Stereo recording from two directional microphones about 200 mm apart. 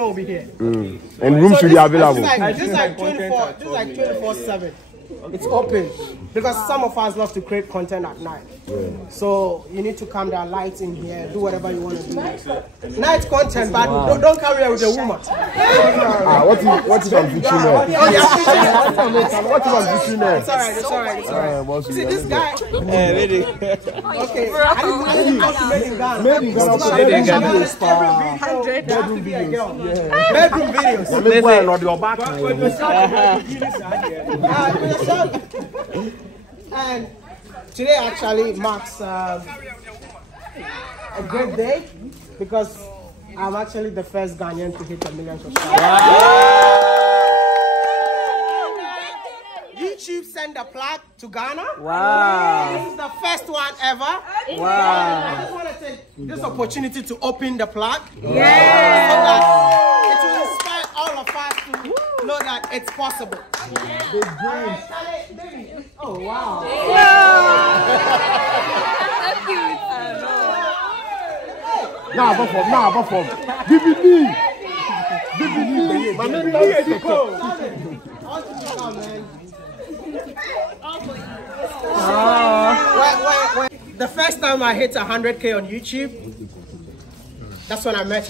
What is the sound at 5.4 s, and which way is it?
Speech, 25° right (ahead or behind).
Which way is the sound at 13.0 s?
15° right (ahead or behind).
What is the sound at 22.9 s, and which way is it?
Speech, 35° right (ahead or behind).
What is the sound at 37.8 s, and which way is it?
Speech, 30° right (ahead or behind).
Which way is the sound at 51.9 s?
10° left (ahead or behind).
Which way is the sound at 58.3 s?
50° right (ahead or behind).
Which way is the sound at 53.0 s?
Centre (ahead or behind).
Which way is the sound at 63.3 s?
25° left (ahead or behind).